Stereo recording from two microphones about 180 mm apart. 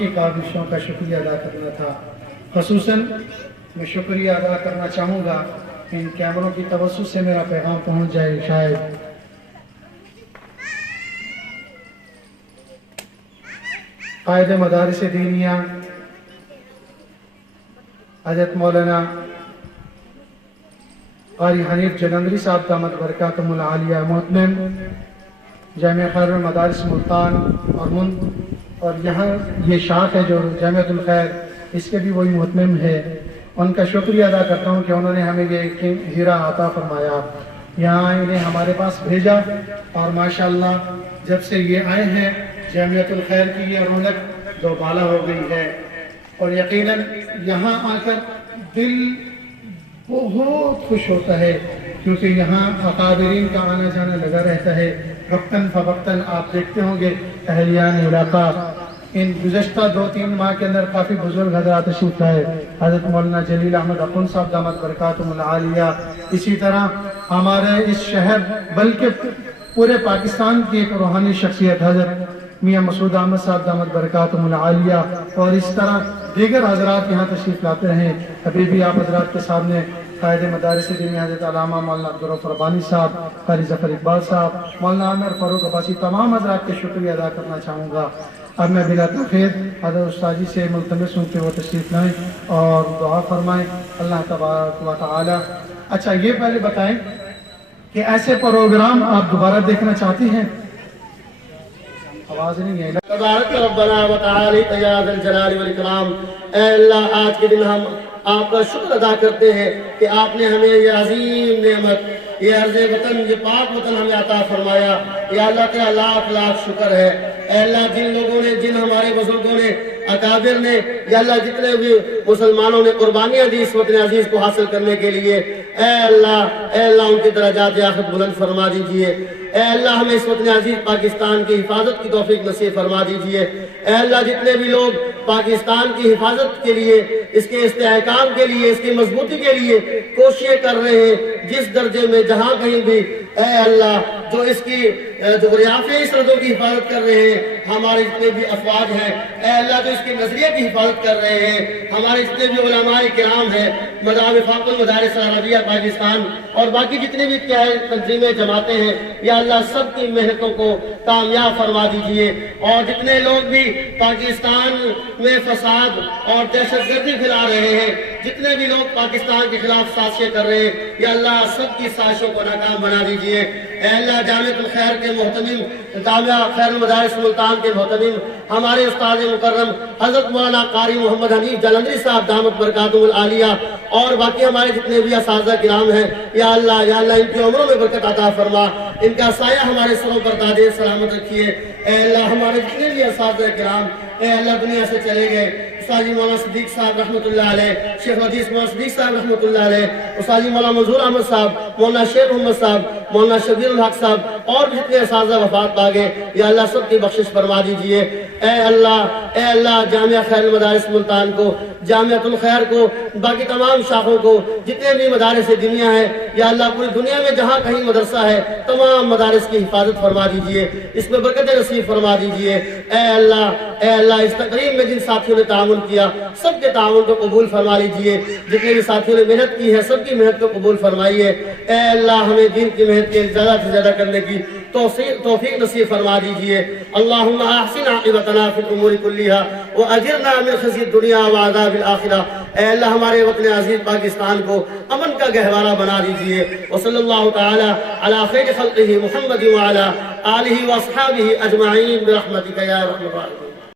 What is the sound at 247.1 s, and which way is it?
A man's voice, 5° right (ahead or behind).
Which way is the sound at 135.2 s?
5° right (ahead or behind).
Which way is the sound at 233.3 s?
5° right (ahead or behind).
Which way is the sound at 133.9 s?
5° right (ahead or behind).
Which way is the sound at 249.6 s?
5° right (ahead or behind).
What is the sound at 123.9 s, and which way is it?
A man's voice, 5° right (ahead or behind).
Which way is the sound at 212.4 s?
Centre (ahead or behind).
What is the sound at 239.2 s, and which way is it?
A man's voice, centre (ahead or behind).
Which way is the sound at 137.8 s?
5° right (ahead or behind).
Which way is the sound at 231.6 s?
Centre (ahead or behind).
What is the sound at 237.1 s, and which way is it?
A man's voice, centre (ahead or behind).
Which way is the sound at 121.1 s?
20° right (ahead or behind).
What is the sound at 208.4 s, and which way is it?
A man's voice, centre (ahead or behind).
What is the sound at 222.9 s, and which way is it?
A man's voice, centre (ahead or behind).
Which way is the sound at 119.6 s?
85° right.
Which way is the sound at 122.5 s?
5° left (ahead or behind).